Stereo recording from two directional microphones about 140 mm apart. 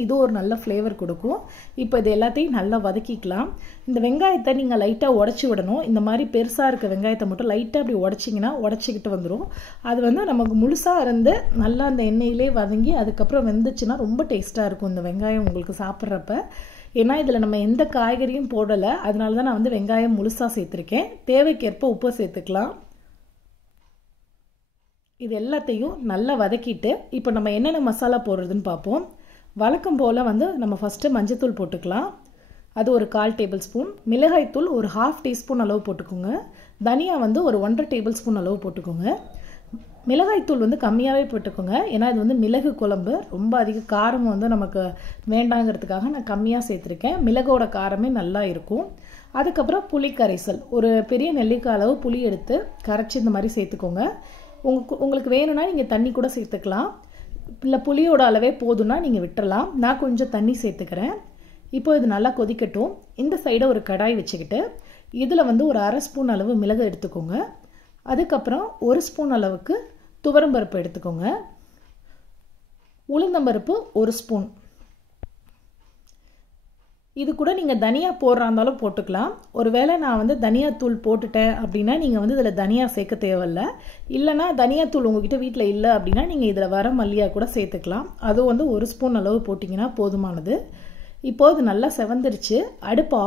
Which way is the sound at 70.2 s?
20° left (ahead or behind).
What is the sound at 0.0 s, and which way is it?
A woman's voice, 20° left (ahead or behind).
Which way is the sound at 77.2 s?
20° left (ahead or behind).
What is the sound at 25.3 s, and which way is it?
A woman's voice, 20° left (ahead or behind).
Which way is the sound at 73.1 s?
20° left (ahead or behind).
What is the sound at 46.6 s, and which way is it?
Speech, 30° left (ahead or behind).